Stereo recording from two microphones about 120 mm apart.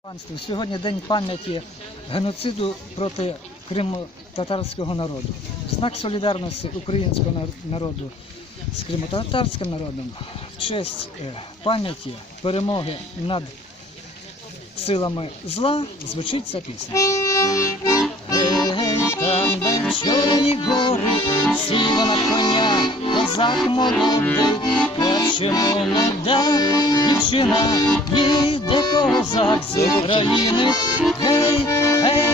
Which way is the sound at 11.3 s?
50° left (ahead or behind).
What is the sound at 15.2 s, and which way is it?
Speech, 55° left (ahead or behind).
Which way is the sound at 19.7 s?
35° left (ahead or behind).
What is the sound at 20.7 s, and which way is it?
Accordion, 40° left (ahead or behind).